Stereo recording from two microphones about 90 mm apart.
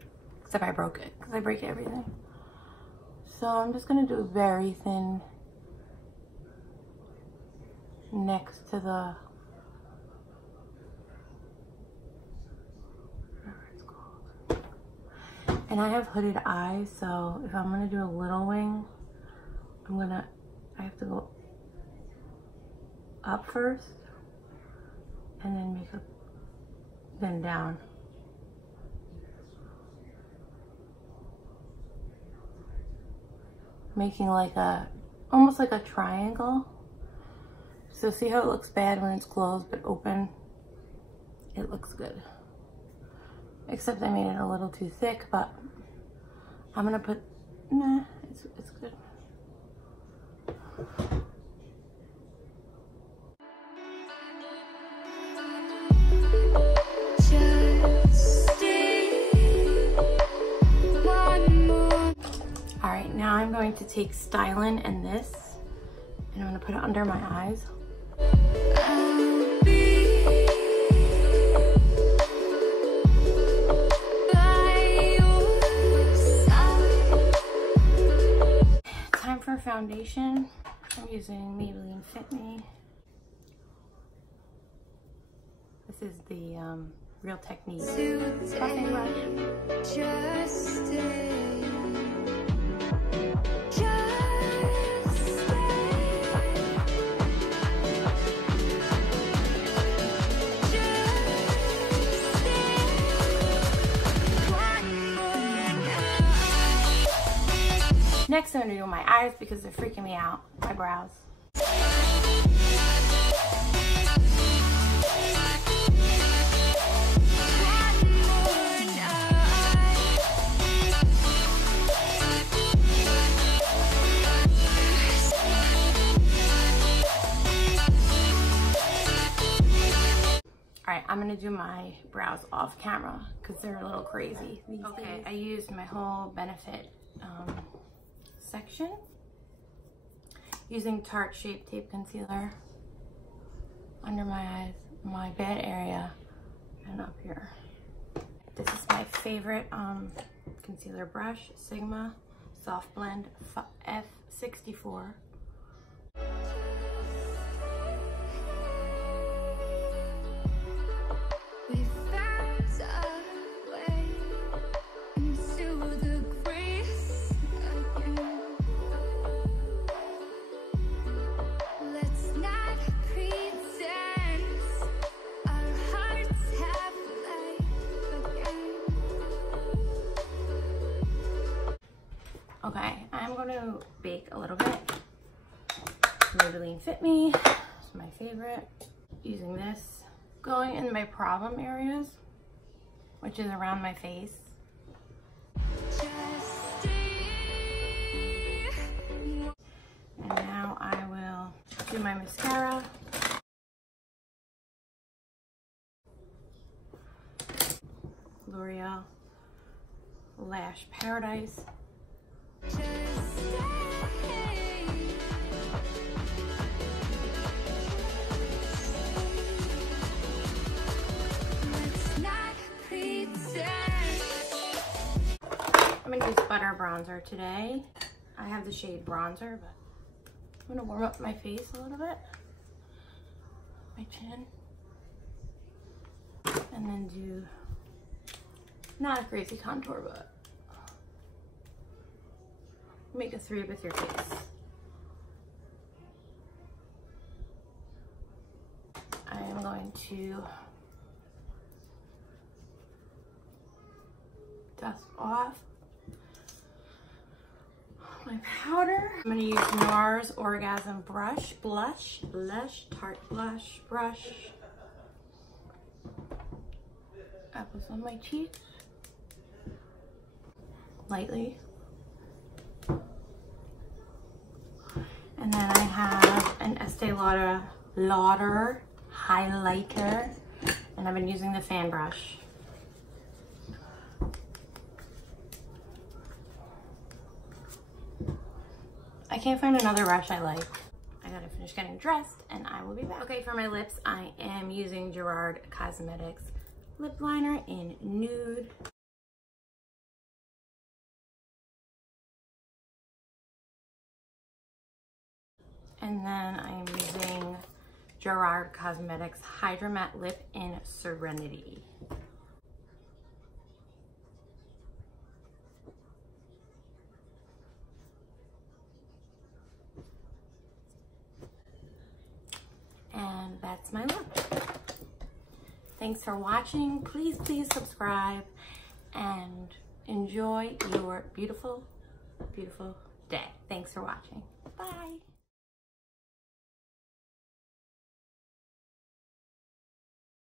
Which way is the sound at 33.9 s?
30° right (ahead or behind).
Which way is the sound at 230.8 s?
10° right (ahead or behind).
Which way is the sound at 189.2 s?
20° right (ahead or behind).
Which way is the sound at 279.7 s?
35° right (ahead or behind).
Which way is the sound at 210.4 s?
15° right (ahead or behind).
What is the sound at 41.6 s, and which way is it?
A woman's voice, 20° right (ahead or behind).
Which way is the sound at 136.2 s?
15° right (ahead or behind).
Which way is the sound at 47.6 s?
30° right (ahead or behind).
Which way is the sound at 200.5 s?
20° right (ahead or behind).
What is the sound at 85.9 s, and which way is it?
Speech, 10° right (ahead or behind).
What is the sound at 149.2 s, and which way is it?
A woman's voice, 20° right (ahead or behind).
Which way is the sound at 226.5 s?
15° right (ahead or behind).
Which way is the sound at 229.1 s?
10° right (ahead or behind).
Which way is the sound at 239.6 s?
20° right (ahead or behind).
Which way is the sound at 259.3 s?
20° right (ahead or behind).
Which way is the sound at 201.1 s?
10° right (ahead or behind).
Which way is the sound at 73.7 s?
Centre (ahead or behind).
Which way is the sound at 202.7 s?
15° left (ahead or behind).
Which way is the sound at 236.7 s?
15° right (ahead or behind).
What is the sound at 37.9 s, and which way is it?
A woman's voice, 25° right (ahead or behind).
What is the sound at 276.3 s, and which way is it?
Speech, 20° right (ahead or behind).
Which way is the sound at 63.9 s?
5° right (ahead or behind).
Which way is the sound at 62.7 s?
15° right (ahead or behind).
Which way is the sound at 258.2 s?
20° left (ahead or behind).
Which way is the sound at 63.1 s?
15° right (ahead or behind).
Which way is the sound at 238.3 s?
5° right (ahead or behind).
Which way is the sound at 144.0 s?
10° right (ahead or behind).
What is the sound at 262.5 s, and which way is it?
A woman's voice, 10° right (ahead or behind).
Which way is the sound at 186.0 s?
Centre (ahead or behind).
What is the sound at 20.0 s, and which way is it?
Speech, 20° right (ahead or behind).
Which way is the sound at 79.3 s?
15° right (ahead or behind).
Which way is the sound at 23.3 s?
15° right (ahead or behind).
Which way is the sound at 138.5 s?
15° right (ahead or behind).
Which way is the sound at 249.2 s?
30° right (ahead or behind).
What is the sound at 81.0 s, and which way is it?
Speech, 10° right (ahead or behind).